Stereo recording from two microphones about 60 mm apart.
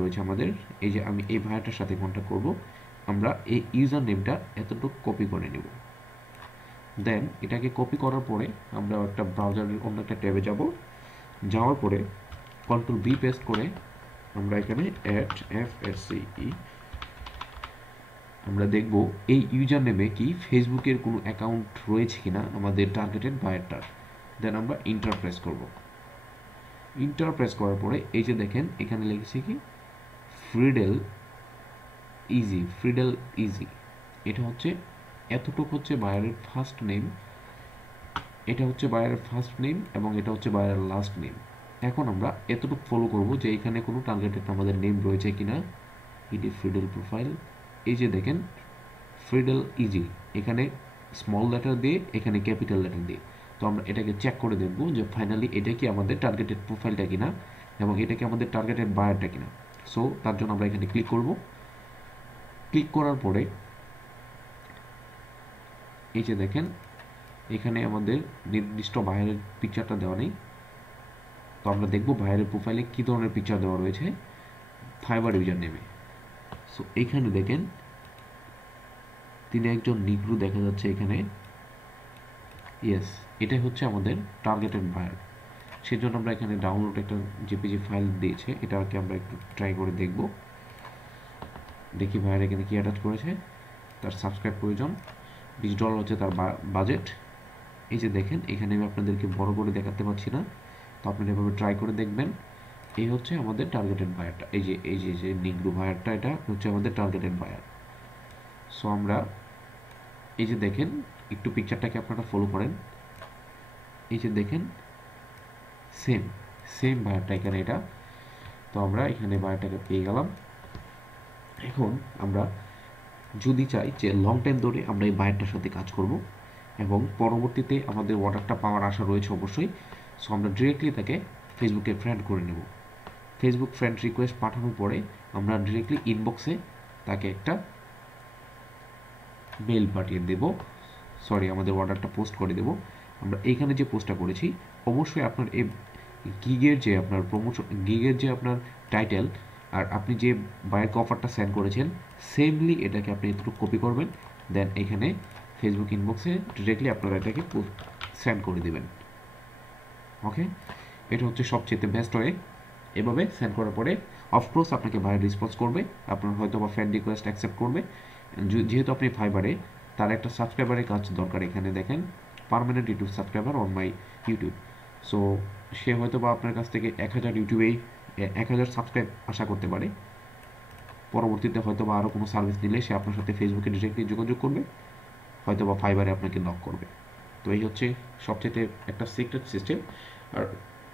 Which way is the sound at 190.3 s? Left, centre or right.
Centre.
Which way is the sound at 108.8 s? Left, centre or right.
Centre.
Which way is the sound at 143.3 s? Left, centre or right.
Centre.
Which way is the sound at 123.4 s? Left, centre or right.
Centre.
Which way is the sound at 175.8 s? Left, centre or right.
Centre.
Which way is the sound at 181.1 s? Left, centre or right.
Centre.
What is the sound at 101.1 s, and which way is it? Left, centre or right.
A man's voice, centre.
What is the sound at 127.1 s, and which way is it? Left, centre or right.
Speech, centre.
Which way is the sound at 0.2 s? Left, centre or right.
Centre.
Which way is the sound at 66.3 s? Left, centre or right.
Centre.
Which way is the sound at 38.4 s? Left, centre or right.
Centre.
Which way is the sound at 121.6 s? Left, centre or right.
Centre.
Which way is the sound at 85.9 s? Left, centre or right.
Centre.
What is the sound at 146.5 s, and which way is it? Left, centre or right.
Speech, centre.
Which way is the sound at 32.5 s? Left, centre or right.
Centre.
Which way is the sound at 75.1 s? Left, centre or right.
Centre.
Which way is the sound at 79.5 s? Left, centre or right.
Centre.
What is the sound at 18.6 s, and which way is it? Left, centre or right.
A man's voice, centre.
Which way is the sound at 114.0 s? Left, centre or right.
Centre.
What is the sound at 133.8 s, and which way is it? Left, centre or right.
Speech, centre.